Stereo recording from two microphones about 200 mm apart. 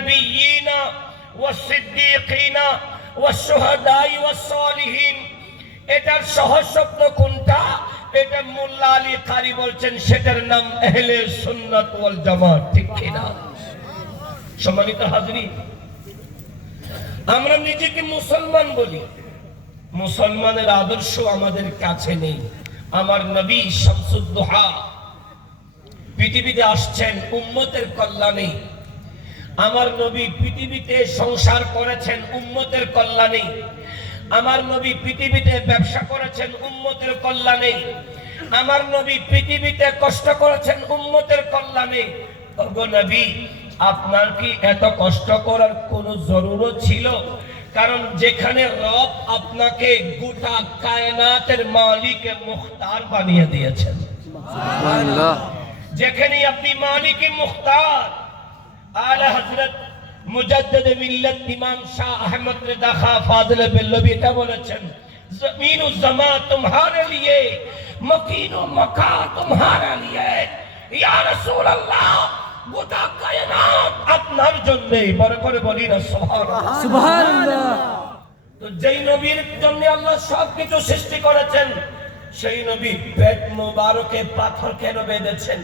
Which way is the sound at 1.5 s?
70° right (ahead or behind).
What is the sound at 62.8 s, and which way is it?
A man's voice, 65° right (ahead or behind).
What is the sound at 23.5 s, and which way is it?
A man's voice, 70° right (ahead or behind).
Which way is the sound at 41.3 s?
65° right (ahead or behind).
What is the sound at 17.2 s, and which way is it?
A man's voice, 70° right (ahead or behind).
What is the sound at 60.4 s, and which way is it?
A man's voice, 65° right (ahead or behind).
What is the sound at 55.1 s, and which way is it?
A man's voice, 10° right (ahead or behind).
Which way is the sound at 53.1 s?
65° right (ahead or behind).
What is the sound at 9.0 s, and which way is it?
A man's voice, 70° right (ahead or behind).